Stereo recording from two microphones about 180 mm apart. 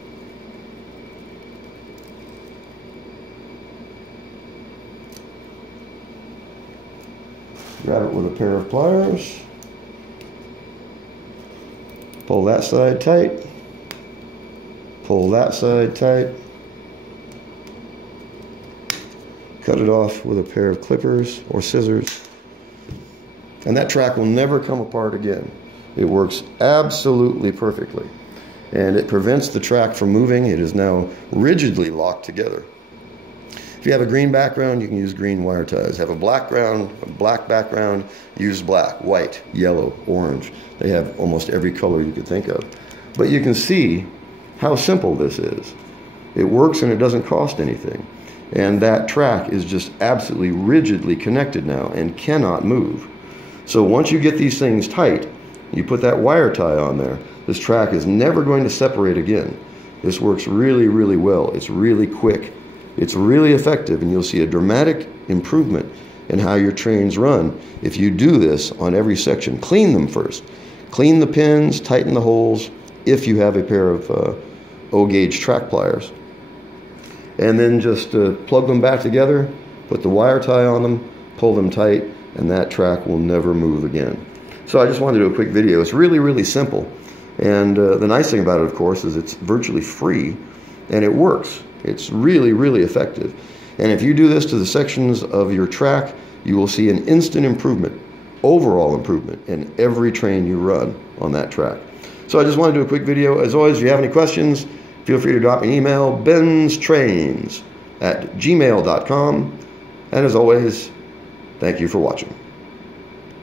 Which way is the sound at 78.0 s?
10° left (ahead or behind).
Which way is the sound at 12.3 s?
45° right (ahead or behind).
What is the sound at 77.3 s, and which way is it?
Speech, 10° right (ahead or behind).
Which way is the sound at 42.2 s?
25° right (ahead or behind).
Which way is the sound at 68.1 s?
Centre (ahead or behind).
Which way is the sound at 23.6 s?
60° right (ahead or behind).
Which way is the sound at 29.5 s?
45° right (ahead or behind).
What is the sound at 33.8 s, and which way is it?
Speech, 55° right (ahead or behind).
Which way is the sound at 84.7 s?
10° right (ahead or behind).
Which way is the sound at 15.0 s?
50° right (ahead or behind).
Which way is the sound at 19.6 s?
50° right (ahead or behind).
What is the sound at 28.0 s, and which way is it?
Speech, 10° right (ahead or behind).